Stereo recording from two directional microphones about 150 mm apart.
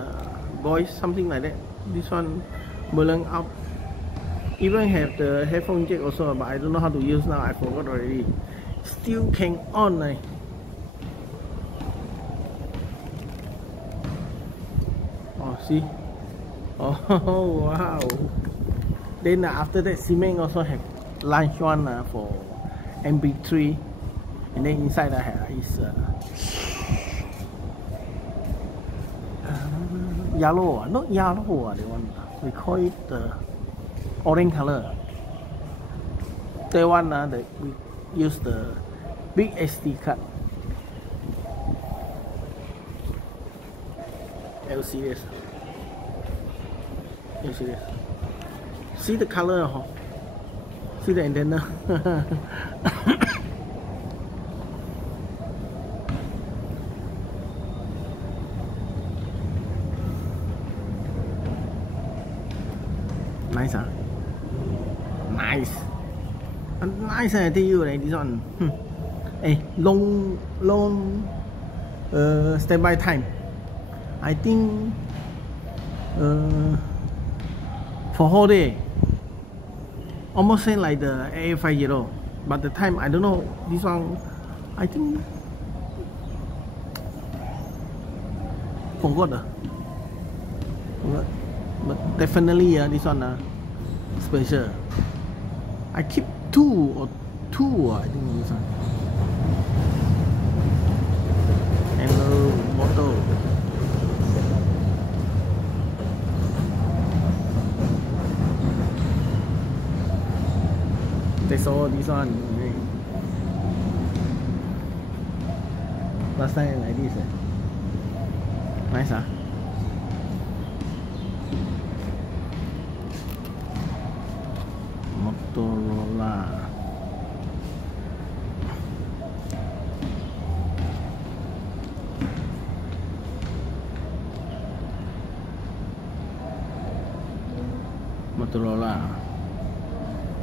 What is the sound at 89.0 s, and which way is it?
Speech, 15° right (ahead or behind).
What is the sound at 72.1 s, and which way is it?
Speech, 20° right (ahead or behind).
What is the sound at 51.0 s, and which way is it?
Speech, 5° right (ahead or behind).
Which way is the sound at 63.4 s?
5° right (ahead or behind).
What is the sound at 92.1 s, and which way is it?
Speech, 10° right (ahead or behind).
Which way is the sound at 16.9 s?
10° right (ahead or behind).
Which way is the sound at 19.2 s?
10° right (ahead or behind).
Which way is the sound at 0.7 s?
10° right (ahead or behind).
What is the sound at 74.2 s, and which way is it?
Speech, 15° right (ahead or behind).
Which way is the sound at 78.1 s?
10° right (ahead or behind).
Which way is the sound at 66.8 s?
5° right (ahead or behind).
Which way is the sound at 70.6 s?
20° right (ahead or behind).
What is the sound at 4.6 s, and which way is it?
Speech, 5° right (ahead or behind).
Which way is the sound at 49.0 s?
5° right (ahead or behind).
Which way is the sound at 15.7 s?
5° right (ahead or behind).